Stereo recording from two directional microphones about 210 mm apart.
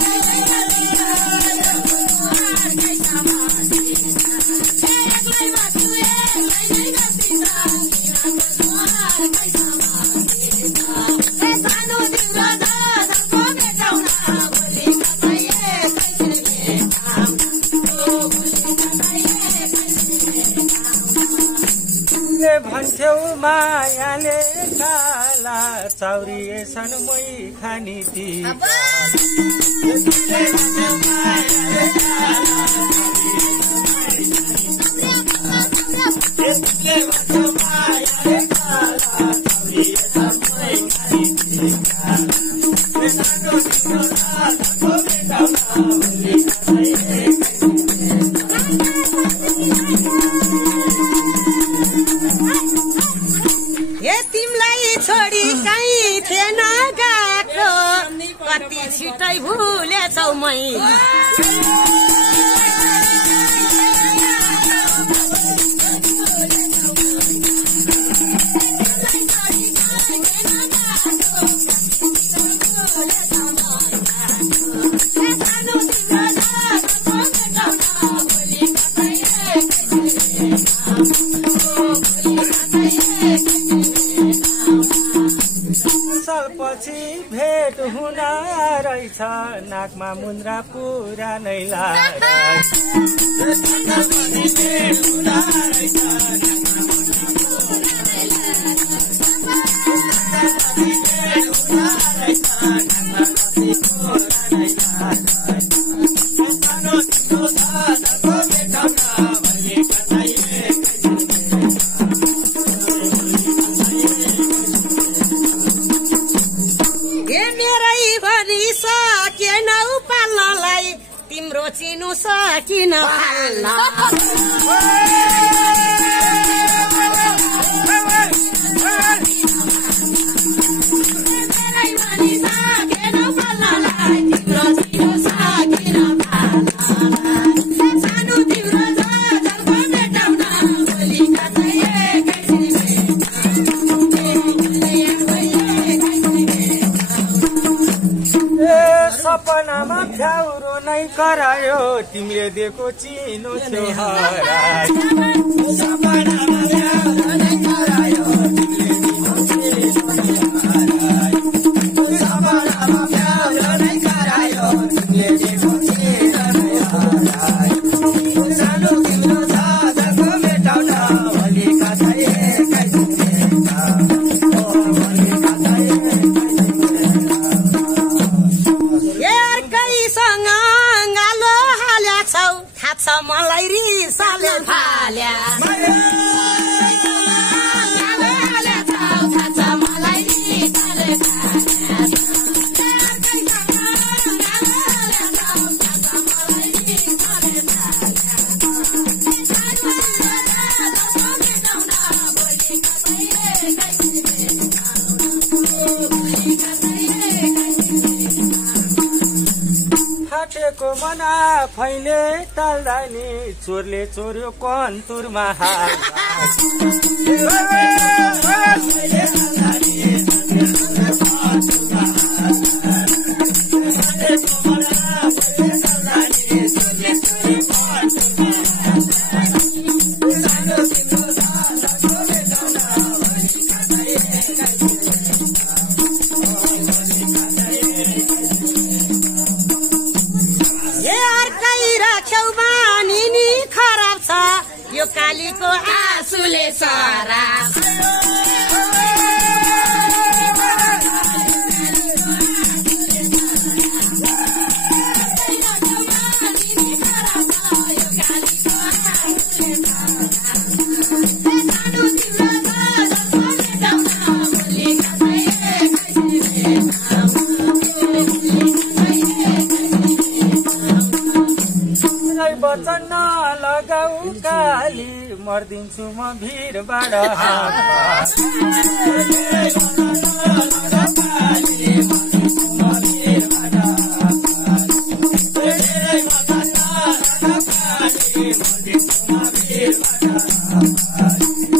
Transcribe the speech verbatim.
भन्थ्यौ मायाले काला चाउरिएछन् मै खानी टिका तिमलाई छोडी कहीँ थिएन गएको कति छिटै भुलेछौ मै पछि भेट हुन रहेछ नाकमा मुन्द्रा पुरानै तिम्रो चिनु सकिन सपनामा फ्याउरो नै करायो तिमीले दिएको चिनो थियो हराई सपनामा फ्याउरो नै करायो तिमीले दिएको चिनो थियो हराई सपनामा फ्याउरो नै करायो तिमीले दिएको चिनो थियो हराई सानो तिम्रो साथको मेटाउन भोलि कतै एकै सुनेका ओ भोलि कतै मलाई रिसाले फाल्या फाटेको मना फैले टाल्दा नि चोरले चोर्यो कन्तुरमा हाल यो कालीको आँसुले सारा वचन लगाऊ काली मर्दिन्छु म भिडबाट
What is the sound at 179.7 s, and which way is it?
Music, 5° left (ahead or behind).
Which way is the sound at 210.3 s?
Centre (ahead or behind).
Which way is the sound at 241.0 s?
5° left (ahead or behind).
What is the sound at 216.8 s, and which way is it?
Music, 25° right (ahead or behind).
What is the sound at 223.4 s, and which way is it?
Music, 25° right (ahead or behind).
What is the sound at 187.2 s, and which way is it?
Music, 55° right (ahead or behind).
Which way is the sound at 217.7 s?
Centre (ahead or behind).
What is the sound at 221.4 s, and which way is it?
Music, 45° right (ahead or behind).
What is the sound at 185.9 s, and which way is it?
Music, 40° right (ahead or behind).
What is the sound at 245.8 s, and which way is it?
Music, 55° left (ahead or behind).